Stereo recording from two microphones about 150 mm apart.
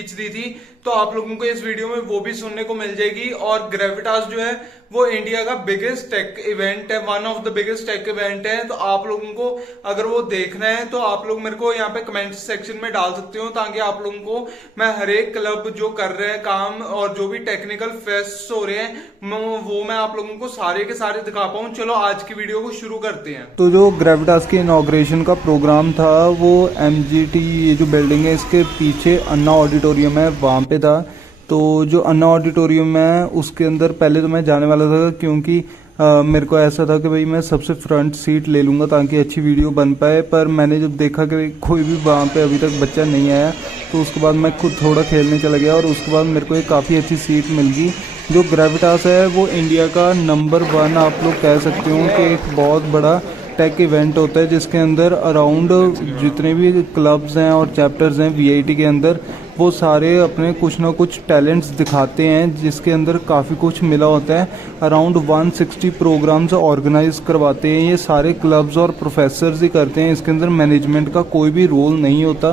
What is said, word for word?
दी थी, तो आप लोगों को इस वीडियो में वो भी सुनने को मिल जाएगी। और ग्रेविटास जो है वो इंडिया का बिगेस्ट टेक इवेंट है, one of the biggest tech event है। तो आप लोगों को अगर वो देखना है तो आप लोग मेरे को यहाँ पे कमेंट सेक्शन में डाल सकते हो, ताकि आप लोगों को मैं हर एक क्लब जो कर रहे हैं काम और जो भी टेक्निकल फेस्ट हो रहे हैं वो मैं आप लोगों को सारे के सारे दिखा पाऊँ। चलो आज की वीडियो को शुरू करते हैं। तो जो ग्रेविटास की इनॉग्रेशन का प्रोग्राम था वो एम जी टी ये जो बिल्डिंग है इसके पीछे अन्ना ऑडिटोरियम है वहाँ पे था। तो जो अन्ना ऑडिटोरियम है उसके अंदर पहले तो मैं जाने वाला था, क्योंकि आ, मेरे को ऐसा था कि भाई मैं सबसे फ्रंट सीट ले लूँगा ताकि अच्छी वीडियो बन पाए। पर मैंने जब देखा कि कोई भी वहाँ पे अभी तक बच्चा नहीं आया तो उसके बाद मैं खुद थोड़ा खेलने चला गया और उसके बाद मेरे को एक काफ़ी अच्छी सीट मिल गई। जो ग्रेविटास है वो इंडिया का नंबर वन आप लोग कह सकते हो कि एक बहुत बड़ा टेक इवेंट होता है, जिसके अंदर अराउंड जितने भी क्लब्स हैं और चैप्टर्स हैं वी आई टी के अंदर वो सारे अपने कुछ ना कुछ टैलेंट्स दिखाते हैं, जिसके अंदर काफ़ी कुछ मिला होता है। अराउंड एक सौ साठ प्रोग्राम्स ऑर्गेनाइज करवाते हैं, ये सारे क्लब्स और प्रोफेसर्स ही करते हैं। इसके अंदर मैनेजमेंट का कोई भी रोल नहीं होता।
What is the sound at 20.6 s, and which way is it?
A man's voice, centre (ahead or behind).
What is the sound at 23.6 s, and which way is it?
Speech, 20° right (ahead or behind).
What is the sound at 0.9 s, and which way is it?
A man's voice, centre (ahead or behind).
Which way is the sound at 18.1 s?
Centre (ahead or behind).